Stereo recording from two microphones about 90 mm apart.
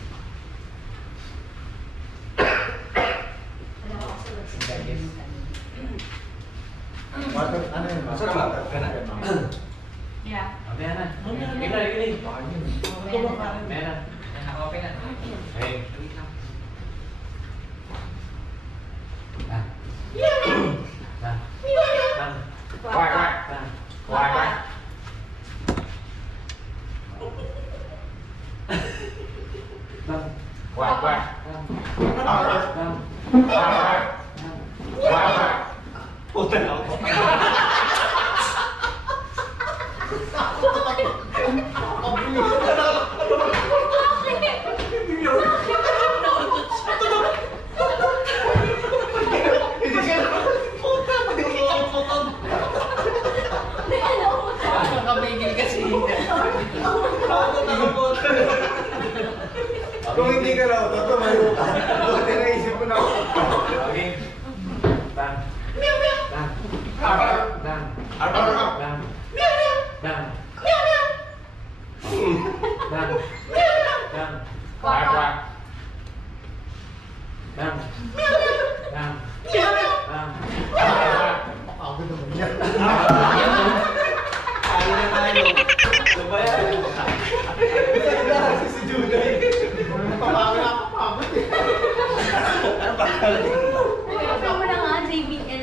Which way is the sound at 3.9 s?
10° left (ahead or behind).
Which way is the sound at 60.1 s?
10° left (ahead or behind).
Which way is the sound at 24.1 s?
10° left (ahead or behind).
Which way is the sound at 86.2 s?
10° left (ahead or behind).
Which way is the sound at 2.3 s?
10° left (ahead or behind).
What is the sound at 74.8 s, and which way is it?
A man's voice, 10° left (ahead or behind).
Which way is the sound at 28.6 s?
10° left (ahead or behind).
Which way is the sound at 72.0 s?
5° left (ahead or behind).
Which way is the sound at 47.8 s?
10° left (ahead or behind).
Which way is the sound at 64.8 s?
10° left (ahead or behind).